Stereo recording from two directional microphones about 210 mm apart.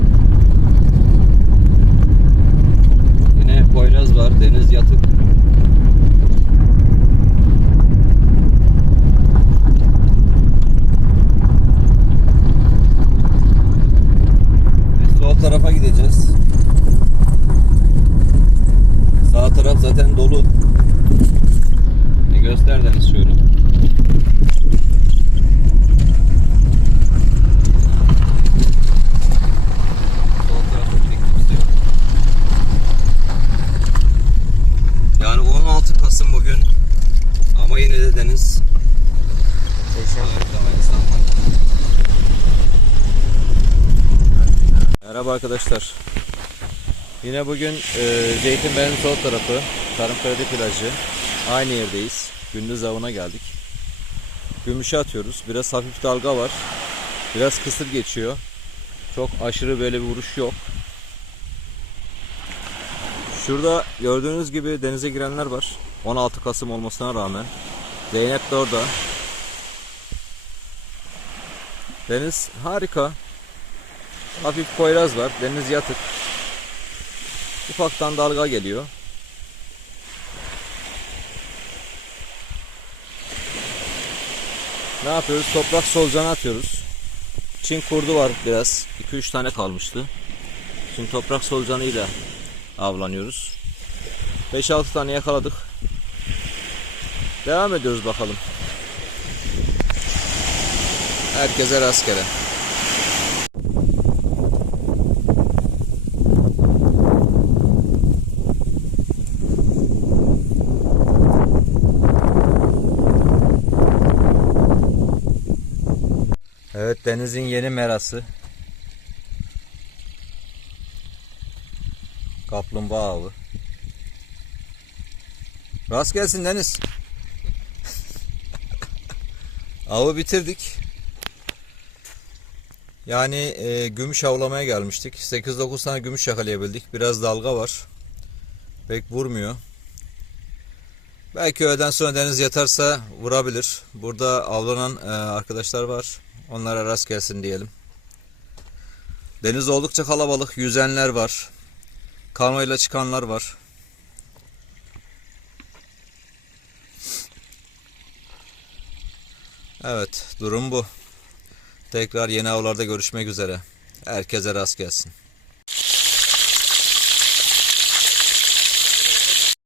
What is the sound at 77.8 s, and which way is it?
Speech, 15° left (ahead or behind).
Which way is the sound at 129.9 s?
15° left (ahead or behind).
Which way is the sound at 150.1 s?
10° left (ahead or behind).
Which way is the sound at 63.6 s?
10° left (ahead or behind).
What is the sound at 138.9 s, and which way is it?
Speech, 20° left (ahead or behind).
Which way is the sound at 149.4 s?
15° left (ahead or behind).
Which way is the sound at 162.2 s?
25° left (ahead or behind).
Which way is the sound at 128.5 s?
15° left (ahead or behind).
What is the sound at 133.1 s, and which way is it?
A man's voice, 15° left (ahead or behind).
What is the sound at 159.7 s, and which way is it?
Speech, 20° left (ahead or behind).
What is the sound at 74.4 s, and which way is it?
Speech, 10° left (ahead or behind).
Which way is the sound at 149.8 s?
25° left (ahead or behind).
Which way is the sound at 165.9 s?
5° left (ahead or behind).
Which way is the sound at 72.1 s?
10° left (ahead or behind).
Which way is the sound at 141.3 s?
20° left (ahead or behind).